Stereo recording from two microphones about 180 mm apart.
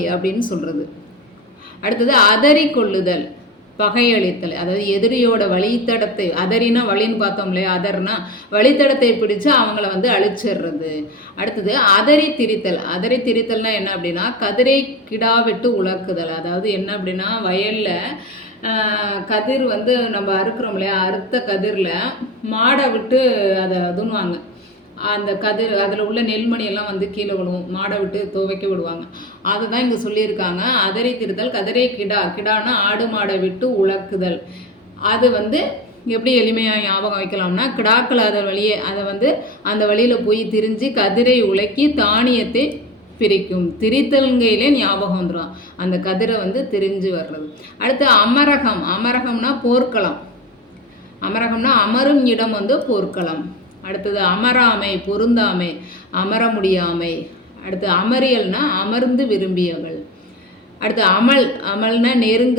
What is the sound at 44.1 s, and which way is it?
Speech, 55° left (ahead or behind).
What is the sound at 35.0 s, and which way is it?
A woman's voice, 55° left (ahead or behind).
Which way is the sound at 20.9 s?
55° left (ahead or behind).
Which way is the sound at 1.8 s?
50° left (ahead or behind).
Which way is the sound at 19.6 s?
50° left (ahead or behind).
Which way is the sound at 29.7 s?
50° left (ahead or behind).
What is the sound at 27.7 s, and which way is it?
Speech, 60° left (ahead or behind).